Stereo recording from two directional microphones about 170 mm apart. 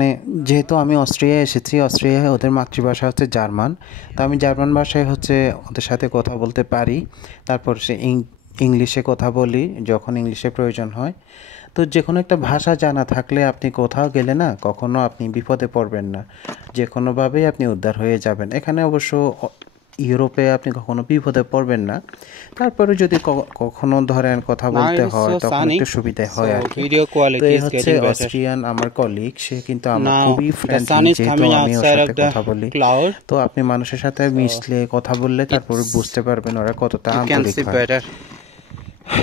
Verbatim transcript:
যেহেতু আমি অস্ট্রিয়ায় এসেছি, অস্ট্রিয়ায় ওদের মাতৃভাষা হচ্ছে জার্মান, তো আমি জার্মান ভাষায় হচ্ছে ওদের সাথে কথা বলতে পারি। তারপর সে ইংলিশে কথা বলি যখন ইংলিশে প্রয়োজন হয়। তো যে কোনো একটা ভাষা জানা থাকলে আপনি কোথাও গেলে না কখনো আপনি বিপদে পড়বেন না, যে কোনোভাবেই আপনি উদ্ধার হয়ে যাবেন। এখানে অবশ্য ইউরোপে আপনি কখনো বিপদে পড়বেন না, তারপরে যদি কখনো ধরেন কথা বলতে হয় তখন একটু সুবিধা হয় আর কি। তো এই হচ্ছে অস্ট্রিয়ান আমার কলিগ, সে কিন্তু আমার খুবই ফ্রেন্ডলি, যেহেতু আমি ওর সাথে কথা বলি। তো আপনি মানুষের সাথে মিশলে কথা বললে তারপরে বুঝতে পারবেন ওরা কতটা আন্তরিক।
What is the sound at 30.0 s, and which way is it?
Speech, 55° right (ahead or behind).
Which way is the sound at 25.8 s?
60° left (ahead or behind).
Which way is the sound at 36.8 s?
55° left (ahead or behind).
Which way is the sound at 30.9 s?
40° right (ahead or behind).